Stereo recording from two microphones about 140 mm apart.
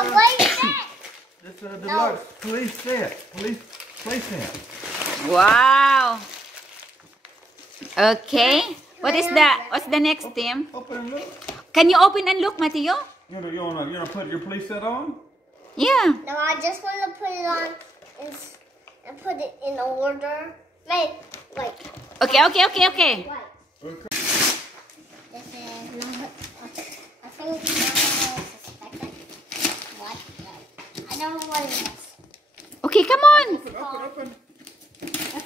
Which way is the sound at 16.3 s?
20° right (ahead or behind).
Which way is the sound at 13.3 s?
25° left (ahead or behind).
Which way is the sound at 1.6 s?
15° left (ahead or behind).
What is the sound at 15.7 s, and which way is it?
A woman's voice, centre (ahead or behind).